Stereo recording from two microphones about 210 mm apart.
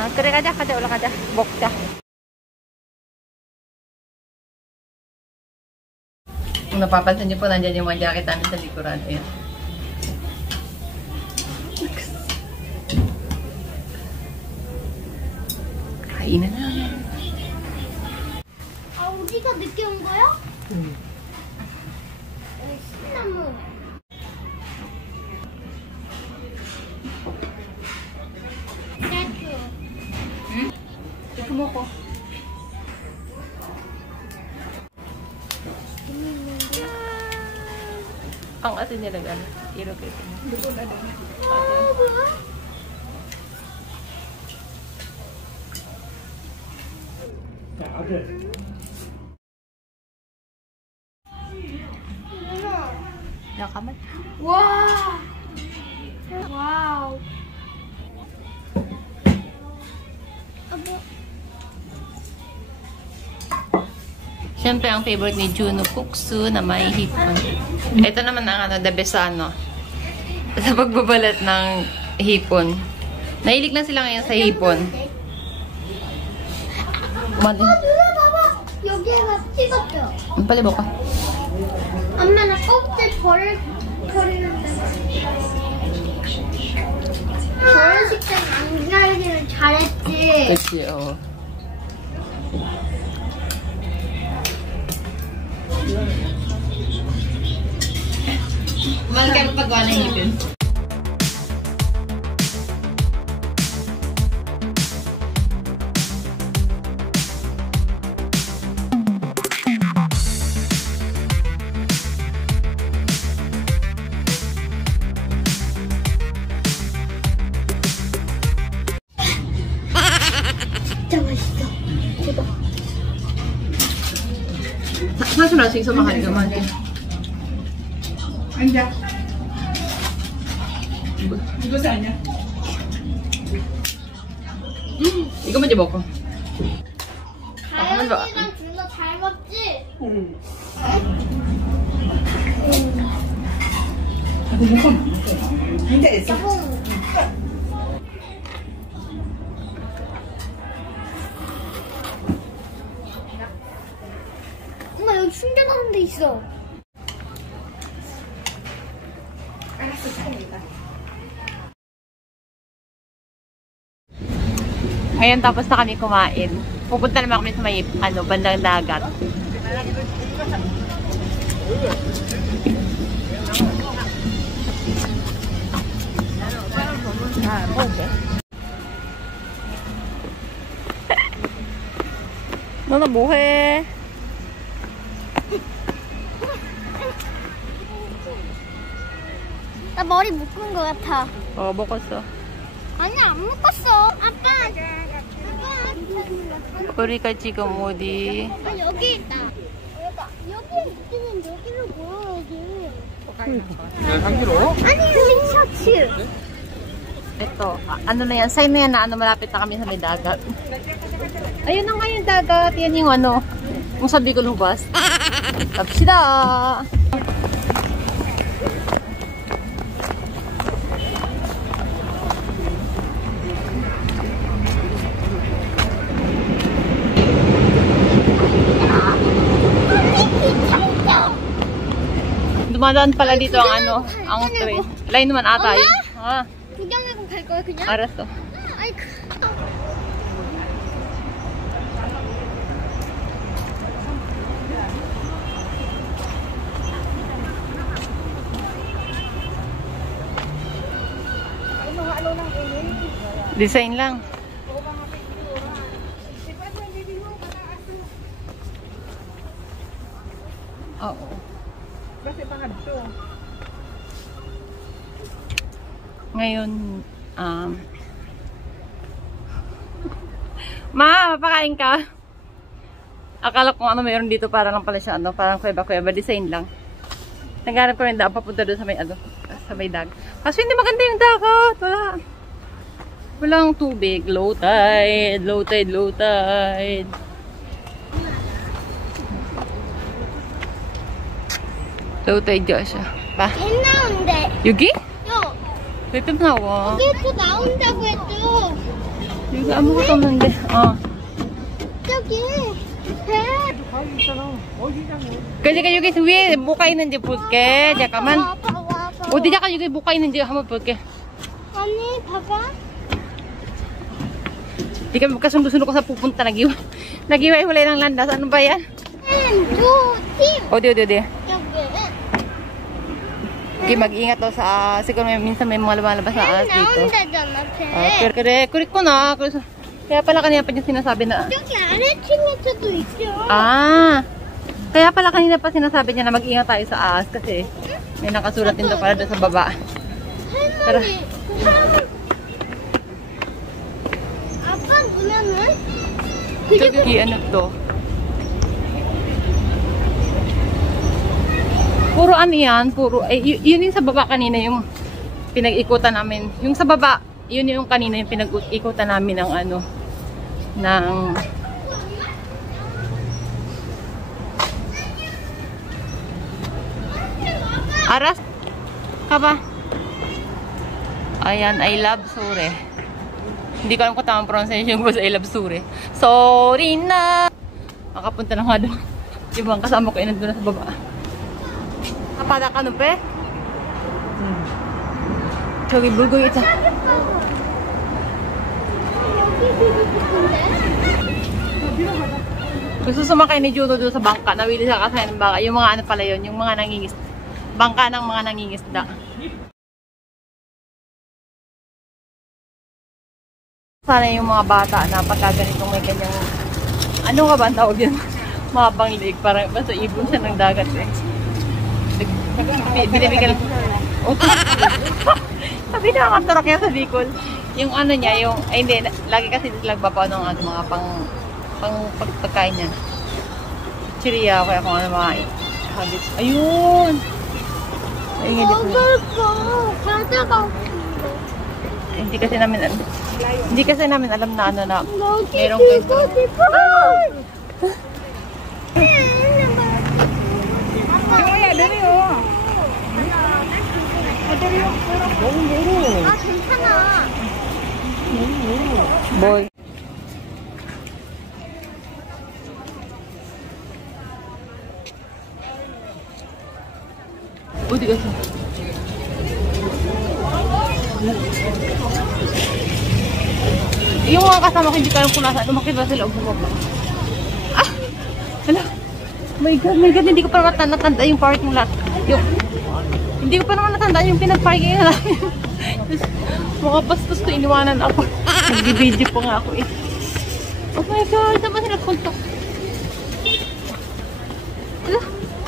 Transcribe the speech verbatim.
그래 가자 가자 올라가자 먹자. Kung napapansin niyo po, nandiyan yung mga jacket namin sa likuran. Ayan. Kain na na. 아, 우리가 늦게 온 거야? 응. 신나무. 응? 이렇게 먹어. Ang asin nila gano'n. Iro kayo. Luto na din. Okay. Nakaman. Wow! Wow! Abo. Siyempre, ang favorite ni Juno, kuksu na may hipon. Ito naman ang ano, the best ano, sa pagbabalat ng hipon. Nahilig na sila ngayon sa hipon. Mali. 여기에가 찍었죠? 빨리 먹어. 엄마는 껍질 버릴, 버리는데. 결혼식 때는 안 기다리기는 잘했지. 그치, 어. Mahal ka magpagawa ng hipon? 진짜 맛있어. 대박. 사실 아직 있어 mahal naman. Anja. Ito saan niya? 이거 먼저 먹어. 다현이랑 둘 다 잘 먹지? 응. 진짜 있어. 엄마 여기 충전하는 데 있어. 알았어, 잘합니다. Ayan, tapos na kami kumain. Pupunta naman kami sa may ano, bandang dagat. 너는 뭐해? 나 머리 묶은 것 같아. 어, 묶었어. 아니, 안 묶었어. 아빠. 우리가 지금 어디? 아, 여기 있다. 여기 있으면 여기를 보여야지. 한 킬로? 아니, 셔츠. Ito, ano na yan? Sign na yan na ano, malapit na kami sa may dagat. Ayun na nga yung dagat. Yan yung ano, kung sabi ko lubas. Tapsida! Dumadaan pala dito ang ano, ang train. Line naman ata yun. Ah. 구경하고 갈 거야 그냥? 알았어. 아이 그. Design lang. Oo. Kasi pangad to. Ngayon, um, Ma, mapakain ka? Akala ko ano mayroon dito para lang pala siya, ano, parang kuweba-kuweba, design lang. Naghanap ko rin daan papunta doon sa may, ano, sa may dag. Kasi hindi maganda yung dagat, wala. Walang tubig, low tide, low tide, low tide. Low tide ka siya. Pa? Yugi? Pwede na ako. Dito 나온다고 했죠. 여기 아무것도 없는데. 어. 저기 배. 거기 있잖아. 어디냐고. 그러니까 여기 위에 뭐가 있는지 볼게. 잠깐만. 어디다가 여기 뭐가 있는지 한번 볼게. 아니, 봐봐. Di kami magkasundo-sundo ko sa pupunta. Nag-iway-hulay ng landas. Ano ba yan? one, two, three. Odi, odi, odi. Okay, mag-ingat daw sa, uh, siguro may, minsan may mga lumalabas na ahas dito. Uh, pero kaya, kurik ko na. Kaya pala kanina pa niya sinasabi na. Ah, kaya pala kanina pa sinasabi niya na mag-ingat tayo sa ahas kasi may nakasulat din daw para doon sa baba. Tara. Jogi, ano to? Puro ano yan, puro, eh, yun yung sa baba kanina yung pinag-ikutan namin. Yung sa baba, yun yung kanina yung pinag-ikutan namin ng ano, ng, aras ka ba? Ayan, I love Sure. Hindi ko alam kung tamang pronunciation ko sa I love Sure. Sorry na! Makapunta na nga doon. Yung mga kasama ko ay nandun na sa baba. Kapada ka no, pe? Hmm. 저기 물고기 있다. Gusto sumakay ni Juno doon sa bangka. Nawili siya kasaya ng bangka. Yung mga ano pala yun, yung mga nangingisda. Bangka ng mga nangingisda. Sana yung mga bata na pagka ganitong may kanyang, ano ka ba ang tawag yun? Mabang leg. Parang basta ibon siya ng dagat eh. Binibigyan oh. Sabi na ang turok yan sa Bicol. Yung ano niya, yung ay hindi, lagi kasi nagbabaw ng ano, mga pang pang pagpagkain niya. Chiriya kaya kung ano mga habit. Ayun. Ayun dito. Hindi kasi namin hindi kasi namin alam na ano na merong kwento. 너무 멀어. 아, 괜찮아. 너무 멀어. 뭘? 어디 갔어? Yung mga kasama ko hindi kayo kung nasa lumakit ba sila o bubaba. Ah! Hala! My God, my God, hindi ko pa natanda yung parking lot. Yung Hindi ko pa naman natandaan yung pinag-parking na namin. Mga pastos ko, iniwanan ako. Nag-video pa nga ako eh. Oh my God, naman sila kontak. Ala,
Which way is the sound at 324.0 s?
10° right (ahead or behind).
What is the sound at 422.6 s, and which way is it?
Speech, 5° right (ahead or behind).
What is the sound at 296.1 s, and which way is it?
Speech, centre (ahead or behind).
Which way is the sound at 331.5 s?
35° right (ahead or behind).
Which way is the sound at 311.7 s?
25° left (ahead or behind).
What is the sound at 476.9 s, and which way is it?
Speech, centre (ahead or behind).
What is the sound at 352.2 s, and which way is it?
A woman's voice, 5° left (ahead or behind).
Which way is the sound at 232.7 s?
Centre (ahead or behind).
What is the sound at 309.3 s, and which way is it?
Speech, 5° right (ahead or behind).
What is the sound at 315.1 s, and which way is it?
Speech, 5° right (ahead or behind).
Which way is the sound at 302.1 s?
15° left (ahead or behind).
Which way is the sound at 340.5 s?
55° right (ahead or behind).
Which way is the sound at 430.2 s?
25° left (ahead or behind).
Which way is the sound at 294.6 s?
Centre (ahead or behind).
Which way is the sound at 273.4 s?
Centre (ahead or behind).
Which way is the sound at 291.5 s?
15° left (ahead or behind).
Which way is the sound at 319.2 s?
20° left (ahead or behind).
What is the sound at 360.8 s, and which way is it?
A woman's voice, centre (ahead or behind).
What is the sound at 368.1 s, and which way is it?
A child's voice, centre (ahead or behind).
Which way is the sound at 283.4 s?
5° right (ahead or behind).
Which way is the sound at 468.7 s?
5° left (ahead or behind).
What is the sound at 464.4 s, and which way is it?
Speech, centre (ahead or behind).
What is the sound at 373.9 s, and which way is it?
Speech, 5° right (ahead or behind).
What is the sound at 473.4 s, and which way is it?
Speech, 5° left (ahead or behind).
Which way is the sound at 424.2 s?
5° right (ahead or behind).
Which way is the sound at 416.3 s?
5° right (ahead or behind).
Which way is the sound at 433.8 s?
10° right (ahead or behind).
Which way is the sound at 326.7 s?
40° left (ahead or behind).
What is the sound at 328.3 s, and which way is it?
Speech, 5° right (ahead or behind).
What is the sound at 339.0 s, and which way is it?
Speech, centre (ahead or behind).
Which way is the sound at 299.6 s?
10° right (ahead or behind).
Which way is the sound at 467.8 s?
5° right (ahead or behind).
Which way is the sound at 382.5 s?
10° right (ahead or behind).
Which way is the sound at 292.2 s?
Centre (ahead or behind).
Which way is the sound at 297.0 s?
20° right (ahead or behind).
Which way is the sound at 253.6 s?
5° right (ahead or behind).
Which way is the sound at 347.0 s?
10° right (ahead or behind).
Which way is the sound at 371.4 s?
Centre (ahead or behind).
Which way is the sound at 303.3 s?
Centre (ahead or behind).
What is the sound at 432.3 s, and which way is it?
Speech, centre (ahead or behind).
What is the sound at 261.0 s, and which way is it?
Speech, 5° left (ahead or behind).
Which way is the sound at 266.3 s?
Centre (ahead or behind).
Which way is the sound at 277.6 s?
10° right (ahead or behind).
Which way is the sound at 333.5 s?
5° left (ahead or behind).